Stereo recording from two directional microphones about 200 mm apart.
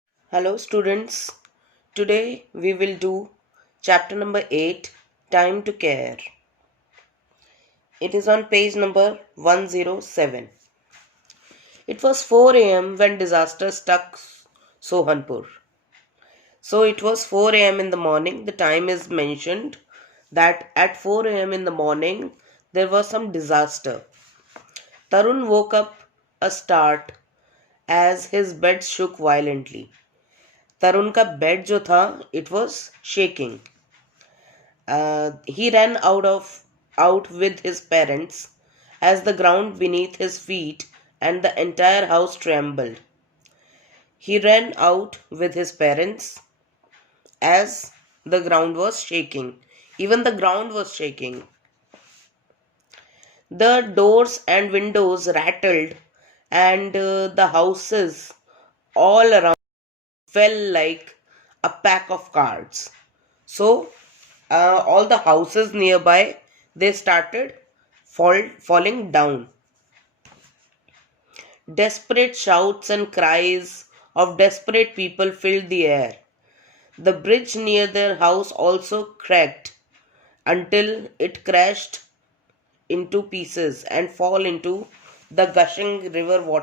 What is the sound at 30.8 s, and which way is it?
Speech, 35° right (ahead or behind).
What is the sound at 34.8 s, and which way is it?
Speech, 35° right (ahead or behind).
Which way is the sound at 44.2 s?
35° right (ahead or behind).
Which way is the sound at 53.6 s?
35° right (ahead or behind).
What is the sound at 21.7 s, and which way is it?
Speech, 30° right (ahead or behind).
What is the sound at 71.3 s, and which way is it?
Speech, 35° right (ahead or behind).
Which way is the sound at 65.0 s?
45° right (ahead or behind).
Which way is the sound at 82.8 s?
35° right (ahead or behind).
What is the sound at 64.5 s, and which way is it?
Speech, 50° right (ahead or behind).